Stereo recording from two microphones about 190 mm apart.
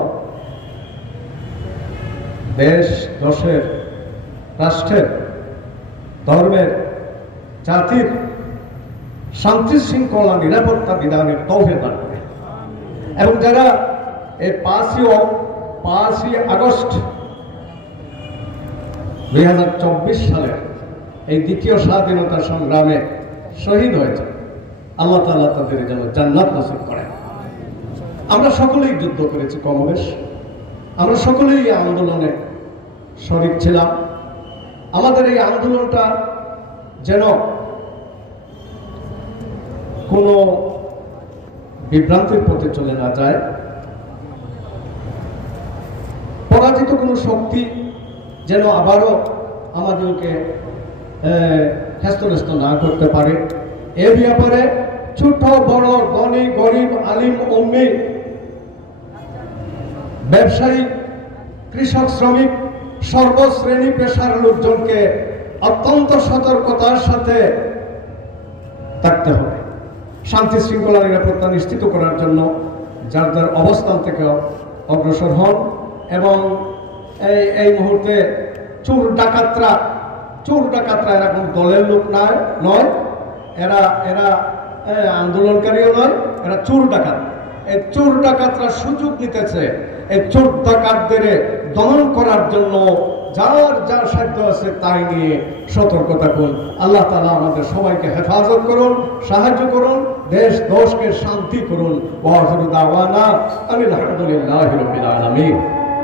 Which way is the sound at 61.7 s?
55° right (ahead or behind).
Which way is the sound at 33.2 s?
55° right (ahead or behind).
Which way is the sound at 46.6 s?
55° right (ahead or behind).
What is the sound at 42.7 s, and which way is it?
A man's voice, 55° right (ahead or behind).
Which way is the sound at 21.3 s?
55° right (ahead or behind).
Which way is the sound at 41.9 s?
55° right (ahead or behind).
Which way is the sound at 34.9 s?
55° right (ahead or behind).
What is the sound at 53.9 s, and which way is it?
Speech, 55° right (ahead or behind).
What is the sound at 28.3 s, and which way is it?
A man's voice, 55° right (ahead or behind).